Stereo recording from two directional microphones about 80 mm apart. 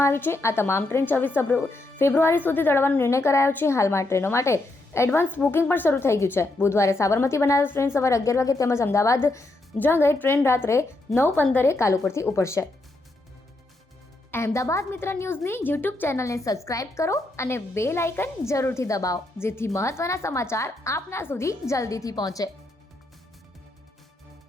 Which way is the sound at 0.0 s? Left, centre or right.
Left.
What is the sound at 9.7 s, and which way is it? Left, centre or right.
A woman's voice, left.